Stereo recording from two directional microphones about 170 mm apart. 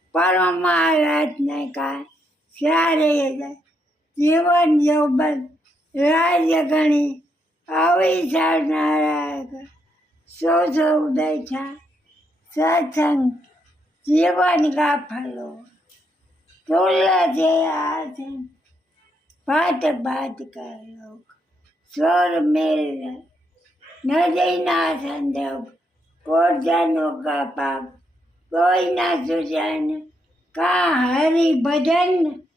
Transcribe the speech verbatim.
પણ મહારાજને કાંઈ સારે જીવન યૌવન રાજ્ય ગણી અવિચારનારા સોજો ઉદય થાય સત્સંગ જીવન ગાફલો તુલા જે આસે ભાત ભાત કરો સ્વર મેલ નદીના સંદર્ભ કોરજાનો કપાપ કોઈના સુજાન કા હરિ ભજન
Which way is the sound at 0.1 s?
10° left (ahead or behind).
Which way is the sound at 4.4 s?
10° left (ahead or behind).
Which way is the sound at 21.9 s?
Centre (ahead or behind).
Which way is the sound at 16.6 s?
5° left (ahead or behind).